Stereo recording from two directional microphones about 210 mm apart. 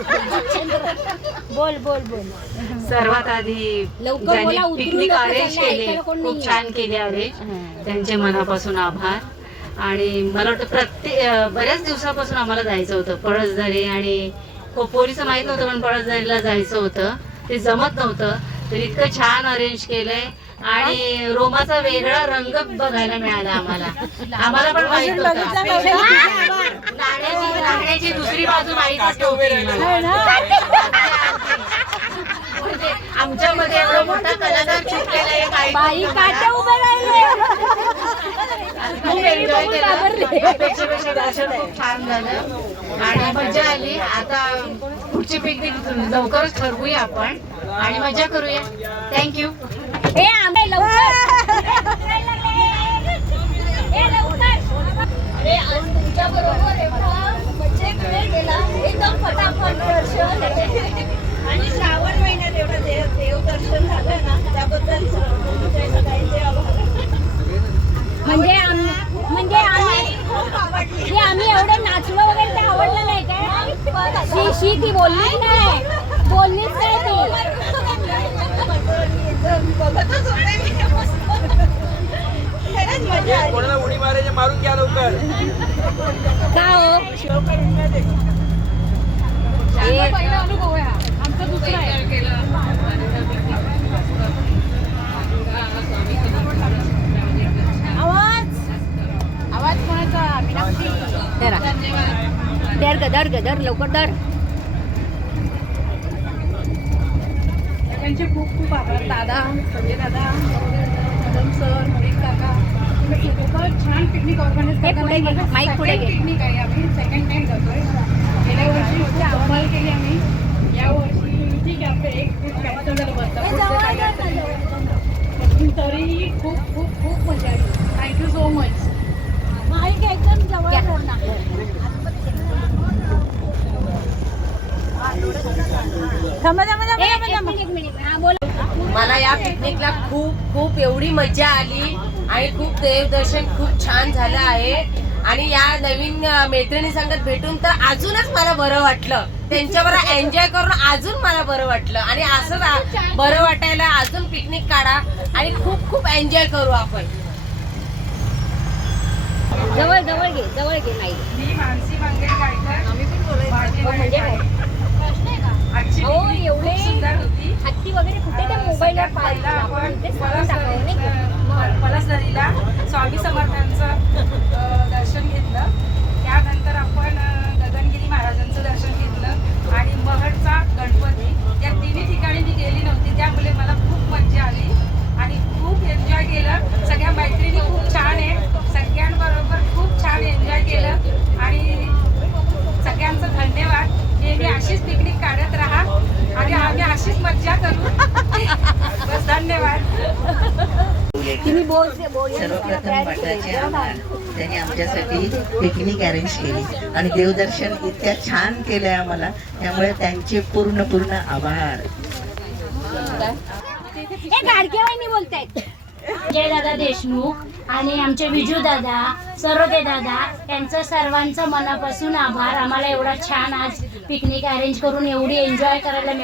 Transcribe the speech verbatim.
बोल बोल बोल. सर्वात आधी ज्यांनी पिकनिक अरेंज केले, खूप छान केले अरेंज, त्यांचे मनापासून आभार. आणि मला वाटतं प्रत्येक बऱ्याच दिवसापासून आम्हाला जायचं होतं पळसधरी, आणि खोपोरीचं माहीत नव्हतं पण पळसधरीला जायचं होतं, ते जमत नव्हतं. तर इतकं छान अरेंज केलंय आणि रोमाचा वेगळा रंग बघायला मिळाला आम्हाला. आम्हाला पण माहित होतं नाण्याची दुसरी बाजू माहितच म्हणजे आमच्यामध्ये एवढा मोठा कलाकार चुकलेला आहे. खूप एन्जॉय केलं, अपेक्षेपेक्षा दर्शन खूप छान झालं आणि मजा आली. आता पुढची पिकनिक लवकरच ठरवूया आपण आणि मजा करूया. थँक्यू. तुमच्या बरोबर एकदम फटाफट दर्शन आणि श्रावण महिन्यात एवढं देव दर्शन झालं ना, त्याबद्दल सगळ्यांचे आभार. म्हणजे म्हणजे आम्ही आम्ही एवढं नाचलो वगैरे ते आवडलं नाही काय? शी शी ती बोललीच नाही, बोललीच नाही ती. बघतच होते कोणाला उडी मारायचे, मारून घ्या लवकर. का हो आमचा दुसरा आवाज आवाज कोणाचा? मीनाक्षी. दर ग दर ग दर लवकर दर. त्यांचे खूप खूप आभार दादा, संजय दादा, मदन सर, मोहित काका. खूपच छान पिकनिक ऑर्गनाइज करतात. माईक पुढे पिकनिक आहे, आम्ही सेकंड टाइम करतोय. गेल्या वर्षी खूप धमाल केली आम्ही, या वर्षी ठीक आहे आपलं एक खूप कॅप्चर झालं बसतं, तरी खूप खूप खूप मजा आली. Thank you so much. माईक एकदम जवळ मला या पिकनिकला खूप खूप एवढी मजा आली आणि खूप देवदर्शन खूप छान झालं आहे. आणि या नवीन मैत्रिणी संगत भेटून तर अजूनच मला बरं वाटलं, त्यांच्याबरोबर एन्जॉय करून अजून मला बरं वाटलं. आणि असंच बरं वाटायला अजून पिकनिक काढा आणि खूप खूप एन्जॉय करू आपण. जवळ जवळ घे जवळ घे. नाही मी मानसी मांगेकर, आम्ही पण बोलायचं म्हणजे आजची एवढे सुंदर होती. हत्ती वगैरे कुठे त्या मोबाईलवर पाहिला आपण, पळसधरीला स्वामी समर्थांचं दर्शन घेतलं. त्यानंतर आपण गगनगिरी महाराजांचं दर्शन घेतलं आणि महडचा गणपती. या तिन्ही ठिकाणी मी गेली नव्हती, त्यामुळे मला खूप मजा आली आणि खूप एन्जॉय केलं. सगळ्या मैत्रिणी खूप छान आहे, सगळ्यांबरोबर खूप छान एन्जॉय केलं आणि सगळ्यांचं धन्यवाद. नेहमी अशीच पिकनिक काढत राहा आणि आम्ही अशीच मज्जा करू. बस धन्यवाद. सर्वप्रथम भटाचे आभार, त्यांनी आमच्यासाठी पिकनिक अरेंज केली आणि देवदर्शन इतक्या छान केलंय आम्हाला, त्यामुळे त्यांचे पूर्ण पूर्ण आभार. बोलतायत जय दादा देशमुख आणि आमचे विजू दादा, सरोदे दादा, यांचं सर्वांचं मनापासून आभार. आम्हाला एवढा छान आज पिकनिक अरेंज करून एवढी एन्जॉय करायला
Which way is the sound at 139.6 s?
10° left (ahead or behind).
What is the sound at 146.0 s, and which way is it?
A woman's voice, 10° left (ahead or behind).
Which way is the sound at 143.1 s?
10° left (ahead or behind).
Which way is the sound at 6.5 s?
Centre (ahead or behind).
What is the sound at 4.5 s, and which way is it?
A woman's voice, 15° left (ahead or behind).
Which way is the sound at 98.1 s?
20° right (ahead or behind).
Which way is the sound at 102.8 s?
10° right (ahead or behind).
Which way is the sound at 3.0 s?
Centre (ahead or behind).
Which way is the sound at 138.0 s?
35° left (ahead or behind).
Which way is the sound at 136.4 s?
10° right (ahead or behind).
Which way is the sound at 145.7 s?
5° right (ahead or behind).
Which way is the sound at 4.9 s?
30° left (ahead or behind).